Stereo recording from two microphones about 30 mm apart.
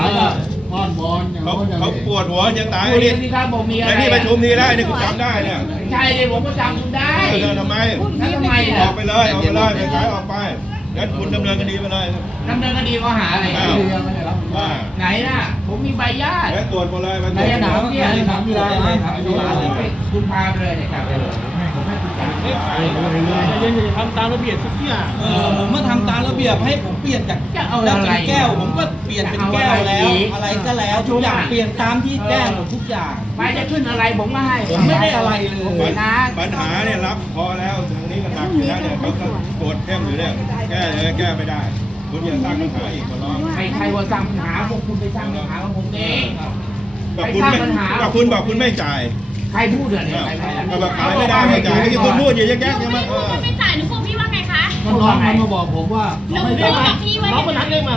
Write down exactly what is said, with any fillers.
อ่อนบอลเขาเขาปวดหัวจะตายนี่ในที่ประชุมนี้ได้นี่คุณจำได้เนี่ยใช่เลยผมก็จำคุณได้เออทำไมทำไมออกไปเลยออกไปเลยไปขายออกไปงั้นคุณดำเนินคดีไปเลยดำเนินคดีข้อหาอะไรไหนน่ะผมมีใบญาติแล้วตรวจหมดเลยใบญาติผมเนี่ยทำอะไรคุณพาไปเลยเนี่ยกลับไปเลยผมให้คุณจับทำตามระเบียบทุกอย่างเออผมเมื่อทำตามระเบียบให้ผมเปลี่ยนจากแล้วเป็นแก้วผมก็เปลี่ยนเป็นแก้วแล้วอะไรก็แล้วทุกอย่างเปลี่ยนตามที่แจ้งหมดทุกอย่างไปจะขึ้นอะไรผมก็ให้ผมไม่ได้อะไรเลยนะปัญหาเนี่ยรับพอแล้วทางนี้ก็หนักอยู่แล้วเนี่ยเขาก็ตรวจเข้มอยู่เนี่ยแก้เลยแก้ไม่ได้คุณอย่าสร้างปัญหาอีกขอร้องใครใครว่าสร้างปัญหาพวกคุณไปสร้างปัญหาของผมเองกับคุณไม่กับคุณบอกคุณไม่จ่ายใครพูดเหรอเนี่ยกับแบบขายไม่ได้ไม่จ่ายที่คุณพูดอย่าแยกๆใช่ไหมไม่จ่ายหนูพวกพี่ว่าไงคะน้องมาบอกผมว่าน้องมาบอกพี่ว่าน้องคนนั้นเรียกมา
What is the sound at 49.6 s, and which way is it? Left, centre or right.
Speech, centre.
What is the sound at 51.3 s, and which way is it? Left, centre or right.
Speech, centre.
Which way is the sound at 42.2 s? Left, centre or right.
Centre.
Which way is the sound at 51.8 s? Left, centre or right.
Centre.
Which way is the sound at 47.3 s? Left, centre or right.
Centre.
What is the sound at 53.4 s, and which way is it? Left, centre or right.
Children playing, centre.